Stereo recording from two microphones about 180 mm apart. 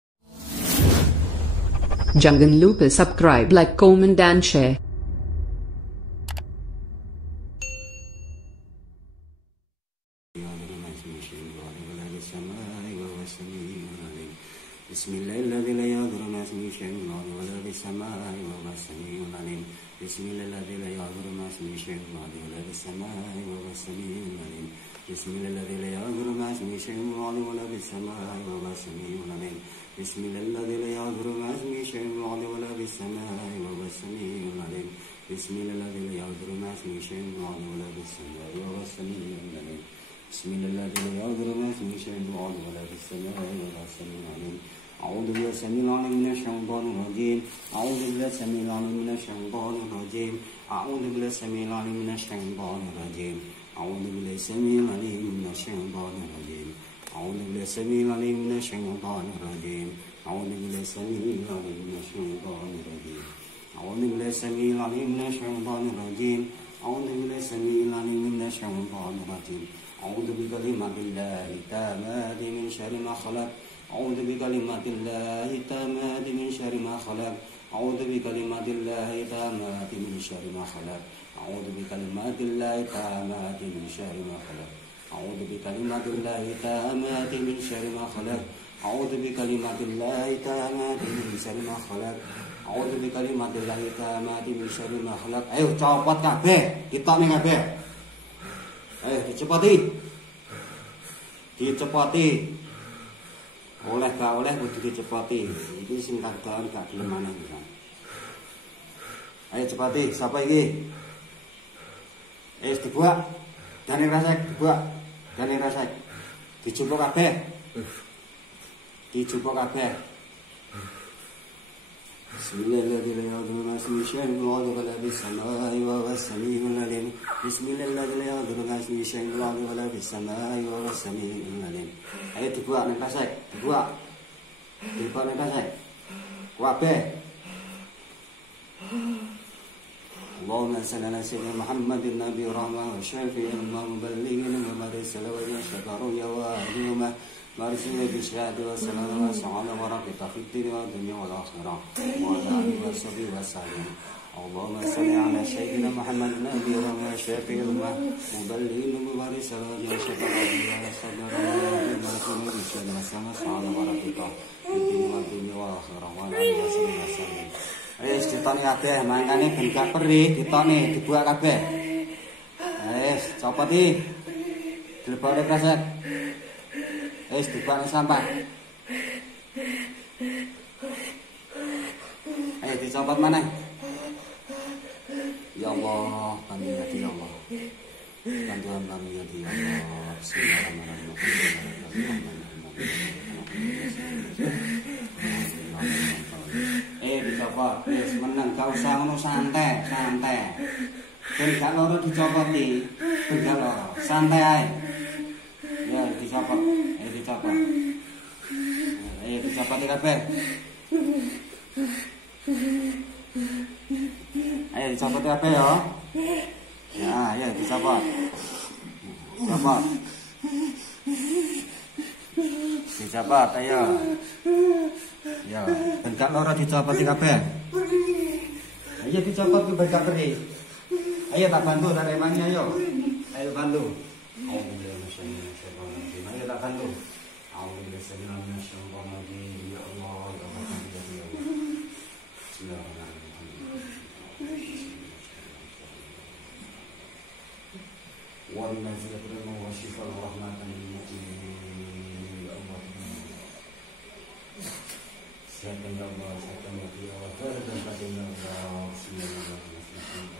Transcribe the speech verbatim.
Jangan lupa subscribe, like, comment dan share. Bismillahirrahmanirrahim. أعوذ بالله السميع العليم من الشيطان الرجيم أعوذ بالله السميع العليم من الشيطان الرجيم أعوذ بالله السميع العليم من الشيطان الرجيم أعوذ بالله السميع العليم من الشيطان الرجيم أعوذ بالله السميع العليم من الشيطان الرجيم أعوذ بالله السميع العليم من الشيطان الرجيم أعوذ بالله السميع العليم من الشيطان الرجيم أعوذ بالله السميع العليم من الشيطان الرجيم أعوذ بكلمات الله التامات من شر ما خلق أعوذ بكلمات الله التامات من شر ما خلق أعوذ بكلمات الله التامات من شر ما خلق أعوذ بكلمات الله التامات من شر ما خلق أعوذ بكلمات الله التامات من شر ما خلق أعوذ بكلمات الله التامات من شر ما خلق أعوذ بكلمات الله التامات من شر ما خلق. Ayo copot kabeh, kita ning kabeh. Ayo dicepati. Dicepati. Oleh gak oleh kudu dicepati. Iki sing kadang gak gelem maneh kan. Ayo cepati, siapa iki? Eh dibuak. Dane rasek dibuak. Dane rasek. Dijupuk kabeh. Dijupuk kabeh. Bismillahirrahmanirrahim. Bismillahirrahmanirrahim. Ayo dibuat ning kasek, dibuat. Dibuat ning kasek. Kabeh. Allahumma shalli ala sayyidina Muhammadin nabi rahmah wa syafi'in wa muballighin wa marisala wa syakaru ya wa ahluma marisala bi syahadi wa salam wa sa'ala wa raqita fid din wa dunya wal akhirah wa ala alihi wa sahbihi wa sallam. Allahumma shalli ala sayyidina Muhammadin nabi rahmah wa syafi'in wa muballighin wa marisala wa syakaru ya sabar wa marisala bi syahadi wa salam wa sa'ala wa raqita fid din wa dunya wal akhirah wa ala alihi wa sahbihi wa sallam. Wis ditoni kabeh, mangkane ben gak perih, ditoni dibuak kabeh. Wis copoti. Dilebokne kaset. Wis dibakne sampah. Ayo dicopot maneh. Ya Allah, kami ya Allah. Bantuan kami ya Allah. Bismillahirrahmanirrahim. Eh dicopot, wis meneng, gak usah ngono santai, santai. Ben gak loro dicopoti, ben gak loro, santai ae. Ya dicopot, eh dicopot. Eh dicopoti kabeh. Ayo dicopot kabeh yo. Ya, ya dicopot. Copot. Dicopot ayo. Ya, ben gak loro dicopoti kabeh. Ayo dicopot ki ben gak perih. Ayo tak bantu tarik emangnya ayo. Ayo bantu. Ayo tak bantu. Ya Allah, ya Allah. Bismillahirrahmanirrahim. Wa shifaa wa rahmatan lil mu'minin. Ya Allah. Siapkan ya Allah, siapkan ya Allah. Bismillahirrahmanirrahim.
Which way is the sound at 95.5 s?
25° left (ahead or behind).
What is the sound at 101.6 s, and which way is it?
A man's voice, 30° left (ahead or behind).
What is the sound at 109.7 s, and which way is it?
A man's voice, 20° left (ahead or behind).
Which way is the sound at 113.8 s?
25° left (ahead or behind).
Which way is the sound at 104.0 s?
30° left (ahead or behind).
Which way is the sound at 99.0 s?
35° left (ahead or behind).